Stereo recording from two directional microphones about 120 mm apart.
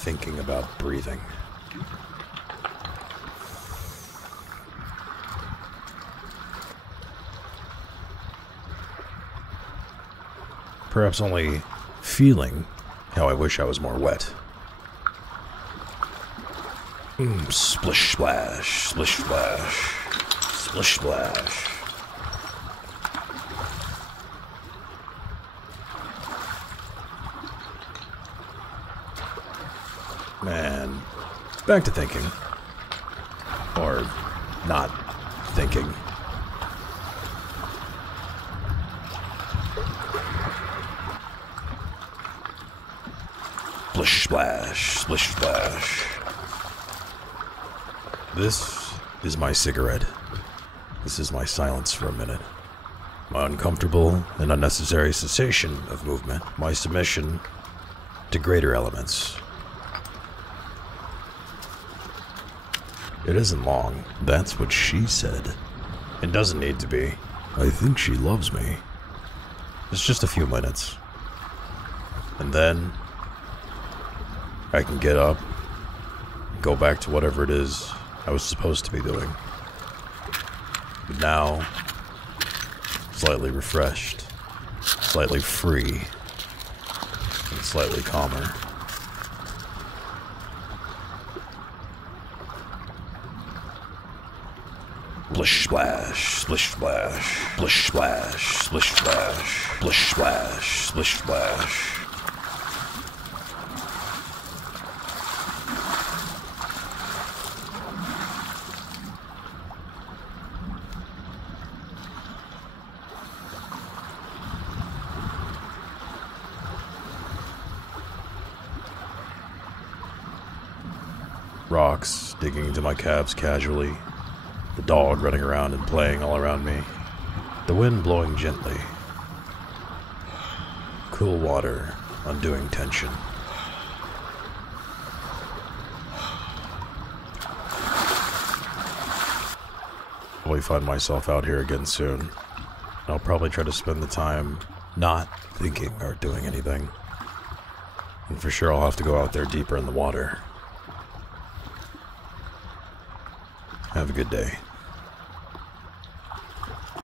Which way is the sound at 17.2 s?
Centre (ahead or behind).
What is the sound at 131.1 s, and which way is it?
Speech, centre (ahead or behind).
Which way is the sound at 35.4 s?
Centre (ahead or behind).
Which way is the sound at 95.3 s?
Centre (ahead or behind).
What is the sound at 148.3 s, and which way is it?
Speech, centre (ahead or behind).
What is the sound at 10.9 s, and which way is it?
Speech, centre (ahead or behind).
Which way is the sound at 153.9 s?
Centre (ahead or behind).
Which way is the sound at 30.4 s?
Centre (ahead or behind).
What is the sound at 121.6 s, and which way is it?
Speech, centre (ahead or behind).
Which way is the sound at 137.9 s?
45° left (ahead or behind).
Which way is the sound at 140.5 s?
Centre (ahead or behind).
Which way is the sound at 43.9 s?
Centre (ahead or behind).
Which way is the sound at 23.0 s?
40° left (ahead or behind).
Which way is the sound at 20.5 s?
Centre (ahead or behind).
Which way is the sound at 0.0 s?
Centre (ahead or behind).